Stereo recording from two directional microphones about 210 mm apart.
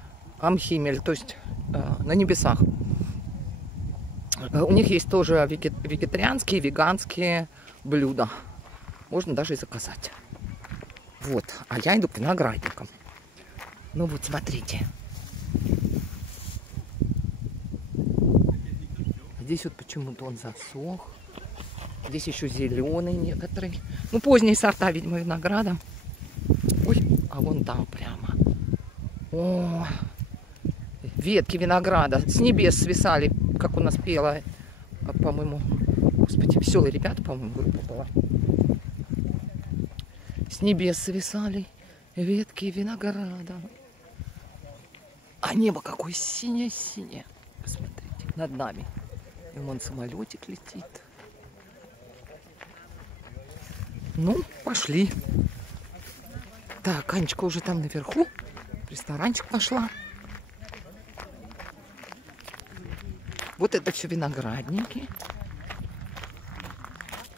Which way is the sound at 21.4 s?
30° right (ahead or behind).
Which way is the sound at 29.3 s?
10° right (ahead or behind).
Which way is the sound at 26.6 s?
5° right (ahead or behind).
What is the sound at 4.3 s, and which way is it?
Speech, 10° right (ahead or behind).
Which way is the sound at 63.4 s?
5° left (ahead or behind).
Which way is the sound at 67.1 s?
15° left (ahead or behind).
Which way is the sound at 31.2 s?
5° right (ahead or behind).